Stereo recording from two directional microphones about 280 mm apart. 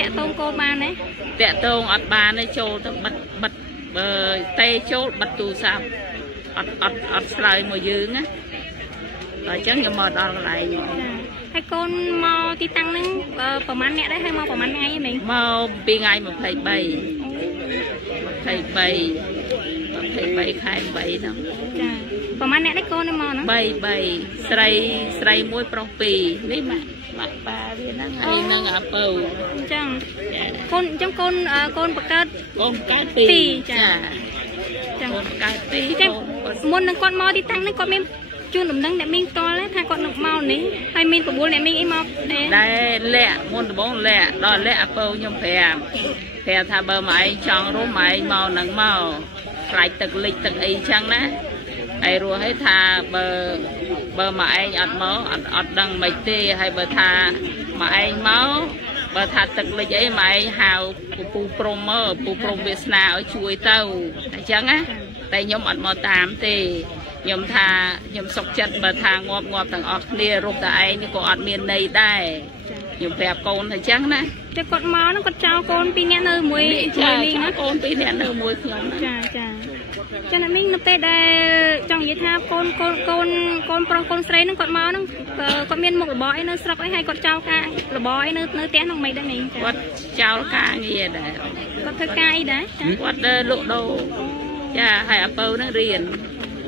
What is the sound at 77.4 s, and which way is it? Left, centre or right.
A woman's voice, centre.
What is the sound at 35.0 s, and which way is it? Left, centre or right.
A woman's voice, centre.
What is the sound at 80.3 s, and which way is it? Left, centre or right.
Speech, centre.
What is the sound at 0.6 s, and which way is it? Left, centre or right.
Speech, centre.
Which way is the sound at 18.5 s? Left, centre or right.
Centre.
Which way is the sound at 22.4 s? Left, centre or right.
Centre.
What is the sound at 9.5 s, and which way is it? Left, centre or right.
Speech, centre.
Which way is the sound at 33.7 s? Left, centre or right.
Centre.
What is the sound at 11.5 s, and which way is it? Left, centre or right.
Speech, centre.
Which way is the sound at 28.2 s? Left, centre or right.
Centre.